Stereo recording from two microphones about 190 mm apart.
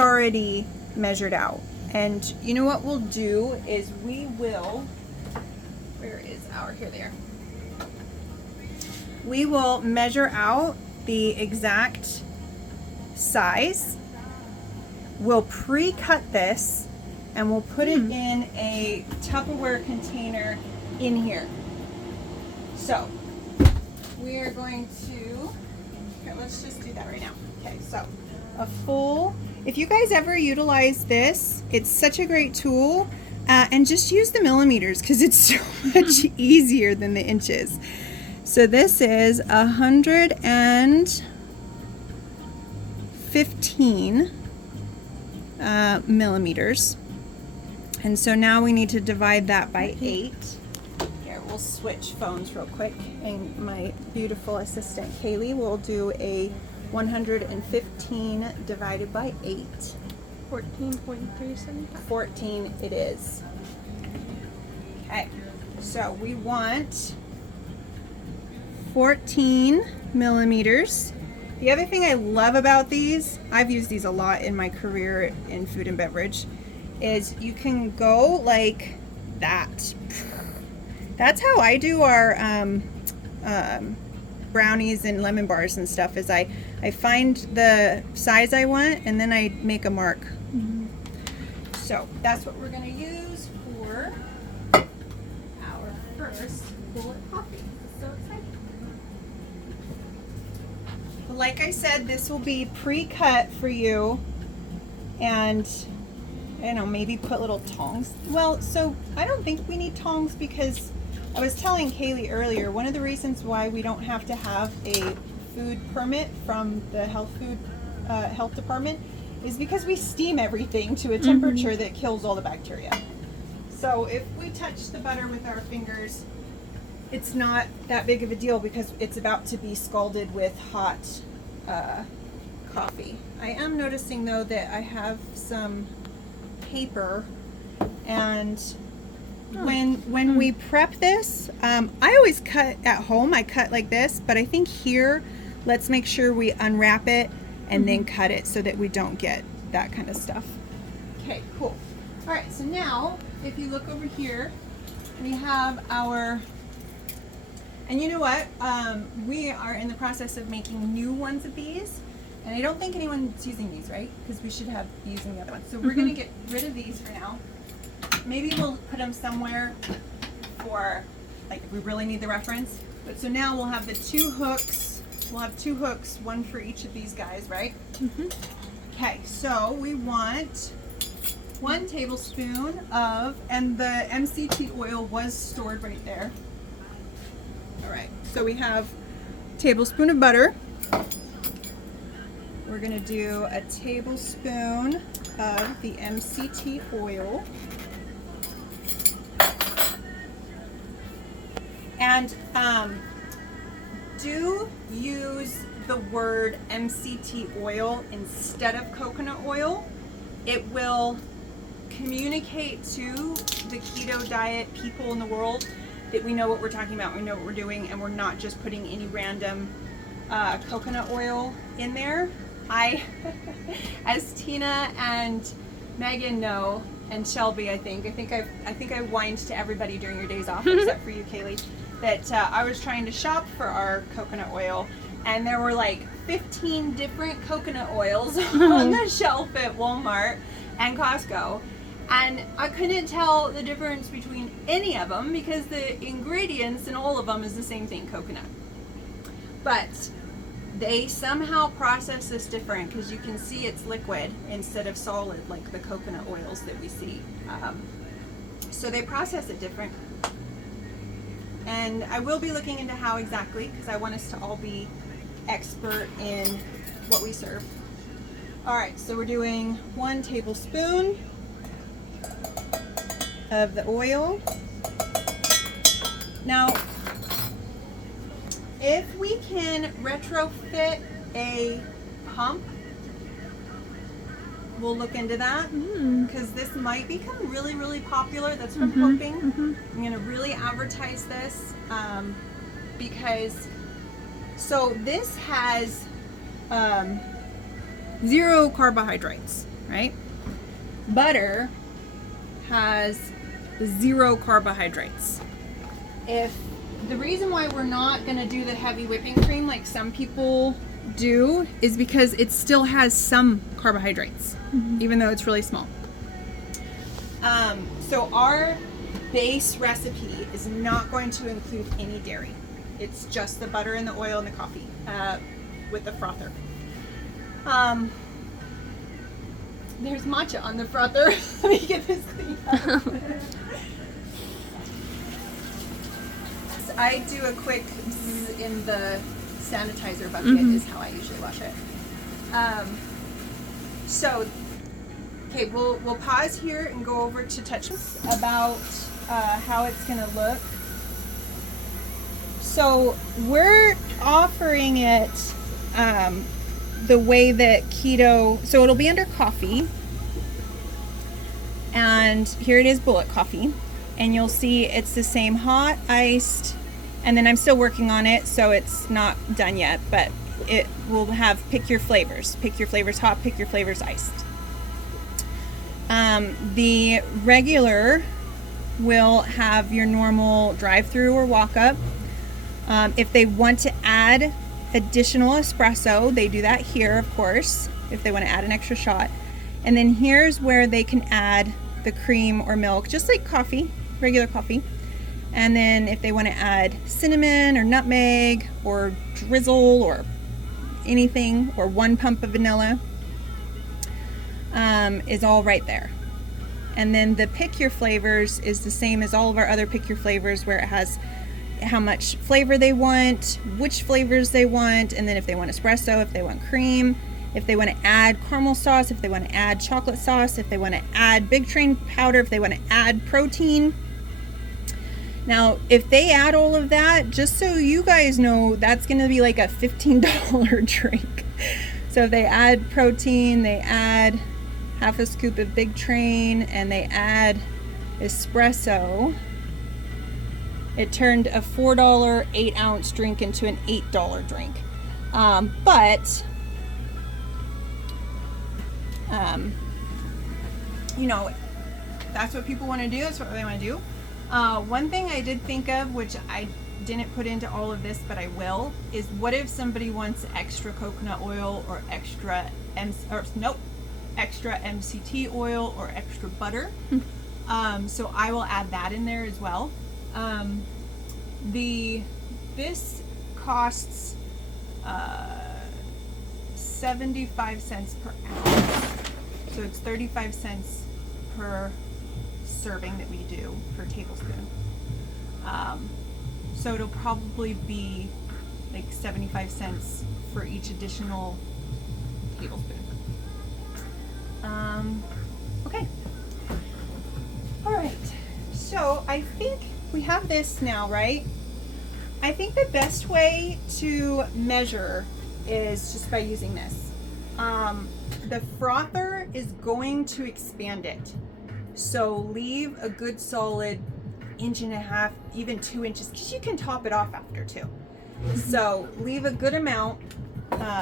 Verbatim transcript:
already measured out. And you know what we'll do is we will, where is our, here they are. We will measure out the exact size. We'll pre-cut this and we'll put mm. it in a Tupperware container in here. So we are going to, okay, let's just do that right now. Okay, so a full, if you guys ever utilize this, it's such a great tool, uh, and just use the millimeters because it's so much easier than the inches. So this is one hundred fifteen uh, millimeters. And so now we need to divide that by eight. Here, we'll switch phones real quick. And my beautiful assistant, Kaylee, will do a one hundred fifteen divided by eight. fourteen point three seven five. fourteen it is. Okay, so we want fourteen millimeters. The other thing I love about these, I've used these a lot in my career in food and beverage, is you can go like that. That's how I do our um, um, brownies and lemon bars and stuff, is I, I find the size I want and then I make a mark. Mm-hmm. So that's what we're going to use for our first bullet coffee. So exciting. Like I said, this will be pre-cut for you, and you know, maybe put little tongs. Well, so I don't think we need tongs because I was telling Kaylee earlier, one of the reasons why we don't have to have a food permit from the health food uh, health department is because we steam everything to a temperature mm-hmm. that kills all the bacteria. So if we touch the butter with our fingers, it's not that big of a deal because it's about to be scalded with hot uh, coffee. I am noticing though that I have some paper, and oh. when when mm. we prep this, um, I always cut at home. I cut like this, but I think here, let's make sure we unwrap it and mm-hmm. then cut it so that we don't get that kind of stuff. Okay, cool. All right, so now if you look over here, we have our, and you know what? Um, we are in the process of making new ones of these. And I don't think anyone's using these, right? Because we should have using the other ones. So we're mm-hmm. going to get rid of these for now. Maybe we'll put them somewhere for, like, if we really need the reference. But so now we'll have the two hooks. We'll have two hooks, one for each of these guys, right? Mm-hmm. Okay, so we want one tablespoon of, and the M C T oil was stored right there. All right, so we have a tablespoon of butter. We're going to do a tablespoon of the M C T oil. And um, do use the word M C T oil instead of coconut oil. It will communicate to the keto diet people in the world that we know what we're talking about, we know what we're doing, and we're not just putting any random uh, coconut oil in there. I, as Tina and Megan know, and Shelby, I think, I think I, I think I whined to everybody during your days off, except for you, Kaylee, that uh, I was trying to shop for our coconut oil, and there were like fifteen different coconut oils on the shelf at Walmart and Costco, and I couldn't tell the difference between any of them because the ingredients in all of them is the same thing, coconut. But they somehow process this different because you can see it's liquid instead of solid like the coconut oils that we see. Um, so they process it different. And I will be looking into how exactly because I want us to all be expert in what we serve. All right, so we're doing one tablespoon of the oil. Now, if we can retrofit a pump, we'll look into that, because mm. this might become really, really popular. That's what mm-hmm, I'm hoping. Mm-hmm. I'm going to really advertise this um, because, so this has um, zero carbohydrates, right? Butter has zero carbohydrates. If the reason why we're not going to do the heavy whipping cream like some people do is because it still has some carbohydrates, mm-hmm. even though it's really small. Um, so our base recipe is not going to include any dairy. It's just the butter and the oil and the coffee uh, with the frother. Um, there's matcha on the frother. Let me get this clean up. I do a quick zzz in the sanitizer bucket mm-hmm. is how I usually wash it. Um, so, okay, we'll we'll pause here and go over to touch about uh, how it's going to look. So we're offering it um, the way that keto. So it'll be under coffee, and here it is, bullet coffee, and you'll see it's the same hot, iced. And then I'm still working on it, so it's not done yet, but it will have pick your flavors. Pick your flavors hot, pick your flavors iced. Um, the regular will have your normal drive-through or walk-up. Um, if they want to add additional espresso, they do that here, of course, if they want to add an extra shot. And then here's where they can add the cream or milk, just like coffee, regular coffee. And then if they want to add cinnamon or nutmeg or drizzle or anything, or one pump of vanilla, um, is all right there. And then the pick your flavors is the same as all of our other pick your flavors, where it has how much flavor they want, which flavors they want, and then if they want espresso, if they want cream, if they want to add caramel sauce, if they want to add chocolate sauce, if they want to add Big Train powder, if they want to add protein. Now, if they add all of that, just so you guys know, that's going to be like a fifteen dollar drink. So if they add protein, they add half a scoop of Big Train, and they add espresso, it turned a four dollar eight ounce drink into an eight dollar drink. Um, but, um, you know, that's what people want to do. That's what they want to do. Uh, one thing I did think of, which I didn't put into all of this, but I will, is what if somebody wants extra coconut oil or extra M or nope, extra M C T oil or extra butter? um, so I will add that in there as well. Um, the this costs uh, seventy-five cents per ounce, so it's thirty-five cents per serving that we do per tablespoon. Um, so it'll probably be like seventy-five cents for each additional tablespoon. Um, okay. All right. So I think we have this now, right? I think the best way to measure is just by using this. Um, the frother is going to expand it. So leave a good solid inch and a half, even two inches, because you can top it off after too. So leave a good amount. Uh,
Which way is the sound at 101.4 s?
55° left (ahead or behind).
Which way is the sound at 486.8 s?
5° left (ahead or behind).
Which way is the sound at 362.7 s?
45° right (ahead or behind).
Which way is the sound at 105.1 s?
35° left (ahead or behind).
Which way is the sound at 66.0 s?
15° left (ahead or behind).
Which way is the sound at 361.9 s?
35° right (ahead or behind).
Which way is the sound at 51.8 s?
25° left (ahead or behind).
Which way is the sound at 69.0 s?
65° left (ahead or behind).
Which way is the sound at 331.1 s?
20° left (ahead or behind).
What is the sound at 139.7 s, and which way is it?
A woman's voice, 40° left (ahead or behind).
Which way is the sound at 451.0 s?
20° right (ahead or behind).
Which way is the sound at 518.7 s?
15° left (ahead or behind).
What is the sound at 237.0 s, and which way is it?
A woman's voice, 5° left (ahead or behind).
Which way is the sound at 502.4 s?
45° left (ahead or behind).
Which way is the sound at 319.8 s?
40° left (ahead or behind).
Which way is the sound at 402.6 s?
45° right (ahead or behind).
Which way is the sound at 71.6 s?
55° left (ahead or behind).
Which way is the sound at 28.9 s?
30° left (ahead or behind).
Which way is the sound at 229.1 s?
10° left (ahead or behind).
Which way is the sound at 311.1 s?
65° left (ahead or behind).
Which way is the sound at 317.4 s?
45° left (ahead or behind).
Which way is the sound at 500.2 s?
20° left (ahead or behind).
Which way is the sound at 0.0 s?
10° left (ahead or behind).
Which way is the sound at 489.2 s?
Centre (ahead or behind).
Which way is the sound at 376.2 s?
40° right (ahead or behind).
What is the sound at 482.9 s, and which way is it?
A woman's voice, 5° left (ahead or behind).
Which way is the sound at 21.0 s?
10° right (ahead or behind).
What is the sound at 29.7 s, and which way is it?
A woman's voice, 45° left (ahead or behind).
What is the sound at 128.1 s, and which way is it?
A woman's voice, 35° left (ahead or behind).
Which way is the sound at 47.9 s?
60° left (ahead or behind).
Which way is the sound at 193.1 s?
50° left (ahead or behind).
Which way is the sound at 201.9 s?
45° left (ahead or behind).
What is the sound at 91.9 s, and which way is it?
Speech, 50° left (ahead or behind).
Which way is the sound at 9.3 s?
5° left (ahead or behind).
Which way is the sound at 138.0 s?
40° left (ahead or behind).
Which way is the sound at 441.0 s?
45° right (ahead or behind).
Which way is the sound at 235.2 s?
10° left (ahead or behind).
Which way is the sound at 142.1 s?
55° left (ahead or behind).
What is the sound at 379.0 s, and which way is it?
Speech, 45° right (ahead or behind).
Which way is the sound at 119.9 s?
30° left (ahead or behind).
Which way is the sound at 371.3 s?
45° right (ahead or behind).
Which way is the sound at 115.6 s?
30° left (ahead or behind).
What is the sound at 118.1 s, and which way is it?
A woman's voice, 30° left (ahead or behind).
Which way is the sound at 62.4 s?
20° left (ahead or behind).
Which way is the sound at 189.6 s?
60° left (ahead or behind).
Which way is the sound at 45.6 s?
60° left (ahead or behind).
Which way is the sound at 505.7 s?
15° left (ahead or behind).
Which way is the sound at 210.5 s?
5° left (ahead or behind).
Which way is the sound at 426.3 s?
45° right (ahead or behind).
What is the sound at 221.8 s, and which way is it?
Speech, 10° left (ahead or behind).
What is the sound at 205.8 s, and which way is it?
Speech, 10° left (ahead or behind).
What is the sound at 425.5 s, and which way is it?
A woman's voice, 45° right (ahead or behind).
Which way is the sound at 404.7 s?
50° right (ahead or behind).